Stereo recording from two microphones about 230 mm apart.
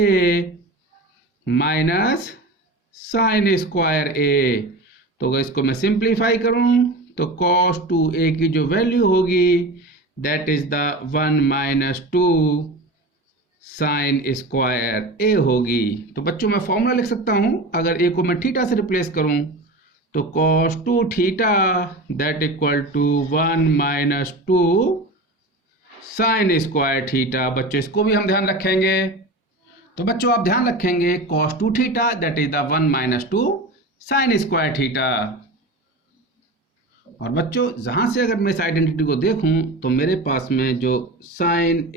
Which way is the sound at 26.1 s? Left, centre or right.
Left.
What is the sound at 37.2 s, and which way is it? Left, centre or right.
Speech, left.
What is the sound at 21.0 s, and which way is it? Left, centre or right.
Speech, left.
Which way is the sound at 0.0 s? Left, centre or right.
Left.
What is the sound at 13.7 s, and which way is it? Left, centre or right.
Speech, left.